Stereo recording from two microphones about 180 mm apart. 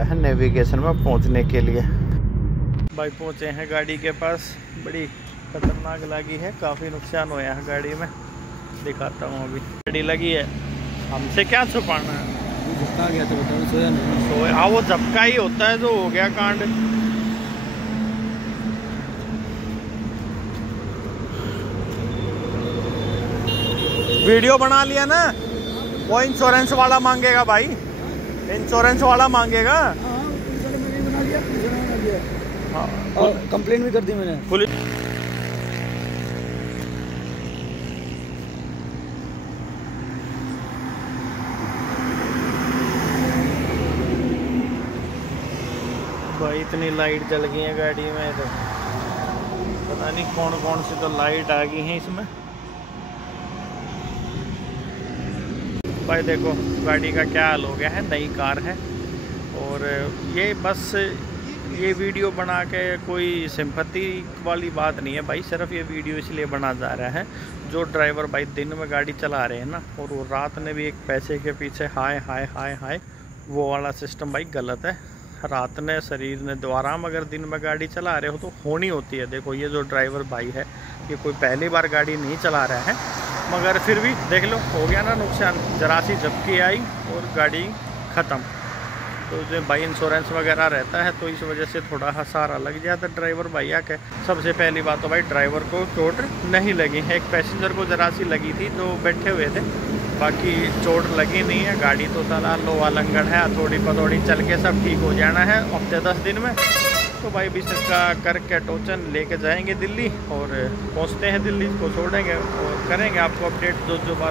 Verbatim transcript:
Navigation में पहुंचने के लिए। भाई पहुंचे हैं गाड़ी के पास, बड़ी खतरनाक लगी है, काफ़ी नुकसान हुआ है गाड़ी में, दिखाता हूँ। अभी गाड़ी लगी है, हमसे क्या छुपाना है। झपका गया तो बताओ, सोया नहीं सोया। हाँ वो झपका ही होता है जो हो गया कांड। वीडियो बना लिया ना, वो इंश्योरेंस वाला मांगेगा भाई, इंश्योरेंस वाला मांगेगा। हाँ और कंप्लेंट भी कर दी मैंने पुलिस। भाई इतनी लाइट जल गई है गाड़ी में, तो पता नहीं कौन कौन सी तो लाइट आ गई है इसमें। भाई देखो गाड़ी का क्या हाल हो गया है, नई कार है। और ये बस ये वीडियो बना के कोई सिंपैथी वाली बात नहीं है भाई, सिर्फ ये वीडियो इसलिए बना जा रहा है जो ड्राइवर भाई दिन में गाड़ी चला रहे हैं ना, और वो रात में भी एक पैसे के पीछे हाय हाय हाय हाय, वो वाला सिस्टम भाई गलत है। रात ने शरीर ने द्वारा अगर दिन में गाड़ी चला रहे हो तो होनी होती है। देखो ये जो ड्राइवर भाई है ये कोई पहली बार गाड़ी नहीं चला रहा है, मगर फिर भी देख लो हो गया ना नुकसान, जरा सी झपकी आई और गाड़ी ख़त्म। तो जो भाई इंश्योरेंस वगैरह रहता है तो इस वजह से थोड़ा सहारा लग जाता है ड्राइवर भैया के। सबसे पहली बात तो भाई ड्राइवर को चोट नहीं लगी है, एक पैसेंजर को जरा सी लगी थी जो बैठे हुए थे, बाकी चोट लगी नहीं है। गाड़ी तो साला लोहा लंगड़ है, थोड़ी पथोड़ी चल के सब ठीक हो जाना है हफ्ते दस दिन में। तो भाई भी इसका करके टोचन लेके जाएंगे दिल्ली और पहुंचते हैं दिल्ली को छोड़ेंगे और करेंगे आपको अपडेट जो जो बात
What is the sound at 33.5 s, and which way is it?
Speech, 65° left (ahead or behind).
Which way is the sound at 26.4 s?
20° left (ahead or behind).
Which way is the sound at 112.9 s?
5° left (ahead or behind).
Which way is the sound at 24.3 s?
10° left (ahead or behind).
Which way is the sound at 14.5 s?
5° left (ahead or behind).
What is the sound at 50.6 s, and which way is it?
Speech, 25° right (ahead or behind).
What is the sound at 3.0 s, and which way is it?
Speech, 5° right (ahead or behind).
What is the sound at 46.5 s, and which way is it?
Speech, 10° right (ahead or behind).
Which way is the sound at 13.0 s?
75° left (ahead or behind).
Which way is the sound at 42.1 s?
65° left (ahead or behind).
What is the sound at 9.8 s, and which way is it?
Speech, 5° left (ahead or behind).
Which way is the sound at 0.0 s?
Centre (ahead or behind).